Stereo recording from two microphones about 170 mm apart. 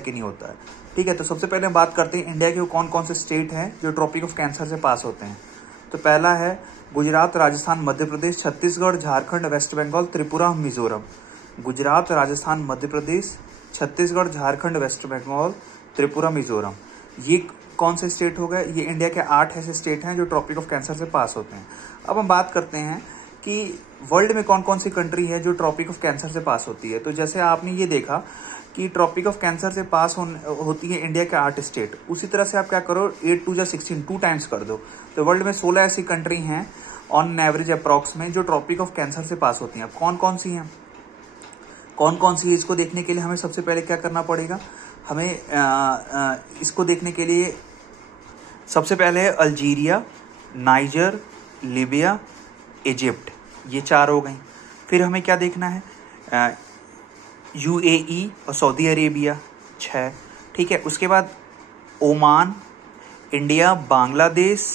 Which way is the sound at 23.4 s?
10° left (ahead or behind).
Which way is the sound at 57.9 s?
10° left (ahead or behind).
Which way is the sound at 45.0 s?
10° left (ahead or behind).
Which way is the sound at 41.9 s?
10° left (ahead or behind).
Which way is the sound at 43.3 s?
10° left (ahead or behind).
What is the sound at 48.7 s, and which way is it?
Speech, 10° left (ahead or behind).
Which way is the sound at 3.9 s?
10° left (ahead or behind).